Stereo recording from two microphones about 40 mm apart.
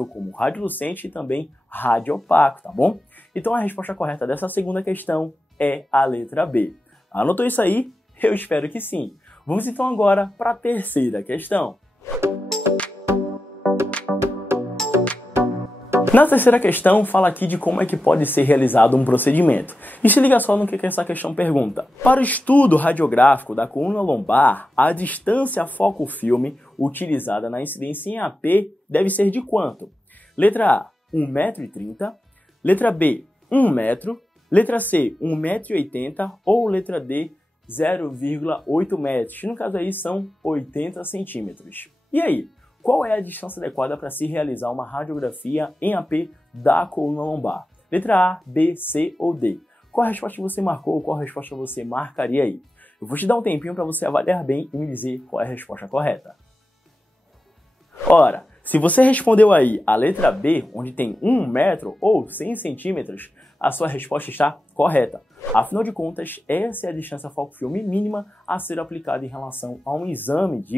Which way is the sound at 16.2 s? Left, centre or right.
Left.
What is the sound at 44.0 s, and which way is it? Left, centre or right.
Speech, left.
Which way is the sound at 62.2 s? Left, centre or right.
Left.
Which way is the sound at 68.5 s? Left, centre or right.
Left.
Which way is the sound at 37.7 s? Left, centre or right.
Left.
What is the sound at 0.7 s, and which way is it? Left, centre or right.
Speech, left.